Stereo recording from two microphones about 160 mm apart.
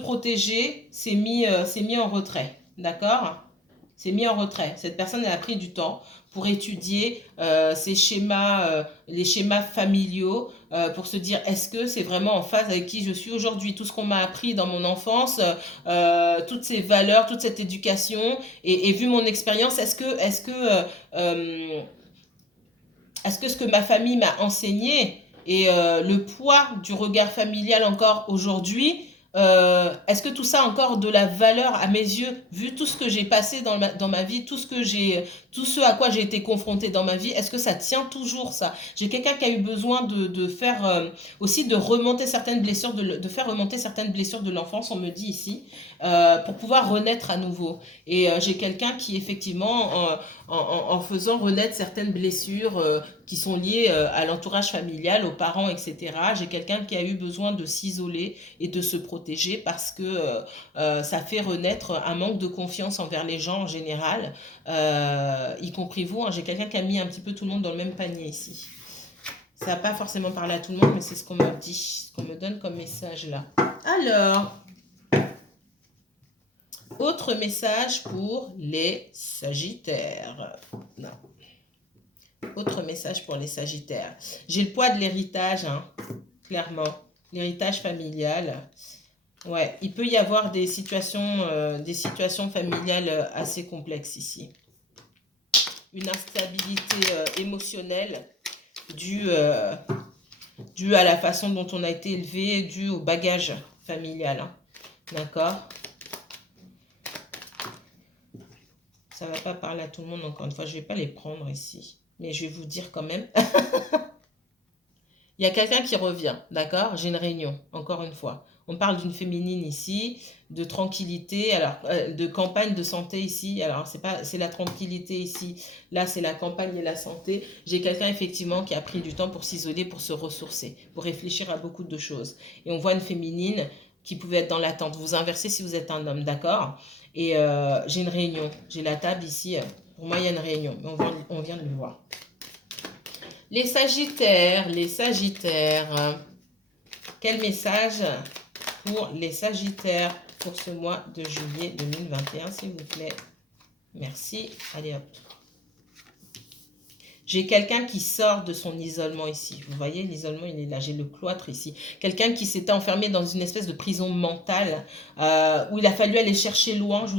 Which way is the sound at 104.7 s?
5° left (ahead or behind).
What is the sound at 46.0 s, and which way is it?
Speech, 40° left (ahead or behind).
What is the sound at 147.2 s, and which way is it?
Speech, 45° left (ahead or behind).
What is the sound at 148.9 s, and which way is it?
Speech, 45° left (ahead or behind).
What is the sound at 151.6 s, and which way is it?
Speech, 10° left (ahead or behind).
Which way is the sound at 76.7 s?
45° left (ahead or behind).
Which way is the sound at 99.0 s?
45° left (ahead or behind).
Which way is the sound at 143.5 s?
45° left (ahead or behind).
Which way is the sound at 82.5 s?
55° left (ahead or behind).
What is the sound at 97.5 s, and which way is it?
Speech, 50° left (ahead or behind).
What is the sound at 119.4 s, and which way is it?
Speech, 45° left (ahead or behind).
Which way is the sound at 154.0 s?
45° left (ahead or behind).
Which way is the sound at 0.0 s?
40° left (ahead or behind).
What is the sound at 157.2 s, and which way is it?
Speech, 45° left (ahead or behind).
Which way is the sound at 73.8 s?
60° left (ahead or behind).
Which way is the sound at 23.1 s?
45° left (ahead or behind).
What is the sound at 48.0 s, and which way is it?
Speech, 40° left (ahead or behind).